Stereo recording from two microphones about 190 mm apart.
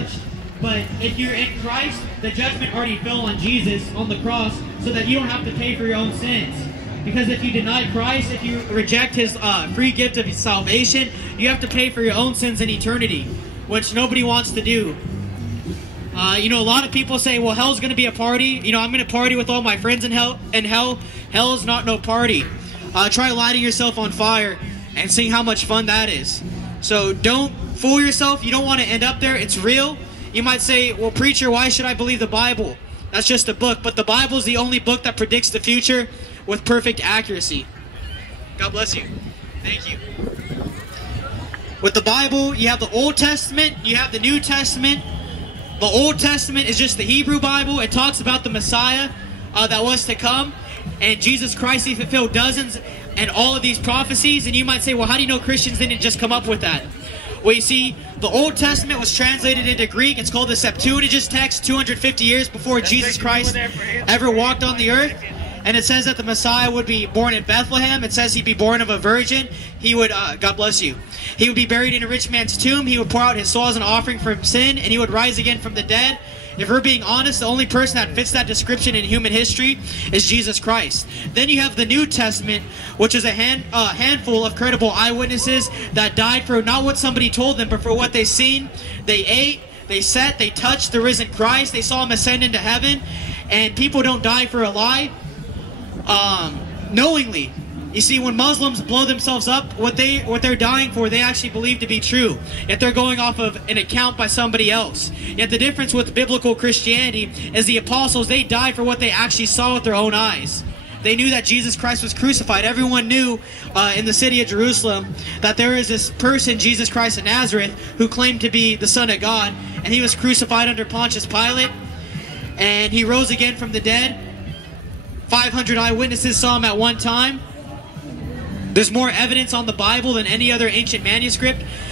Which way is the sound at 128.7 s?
10° left (ahead or behind).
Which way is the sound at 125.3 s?
15° left (ahead or behind).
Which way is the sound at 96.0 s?
15° left (ahead or behind).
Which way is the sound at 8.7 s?
10° left (ahead or behind).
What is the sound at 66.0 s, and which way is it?
Speech, 15° left (ahead or behind).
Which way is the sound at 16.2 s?
10° left (ahead or behind).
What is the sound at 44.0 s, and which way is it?
A man's voice, 15° left (ahead or behind).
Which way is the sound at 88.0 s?
15° left (ahead or behind).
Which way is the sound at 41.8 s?
20° left (ahead or behind).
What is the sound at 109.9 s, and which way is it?
A man's voice, 10° left (ahead or behind).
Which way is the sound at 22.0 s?
10° left (ahead or behind).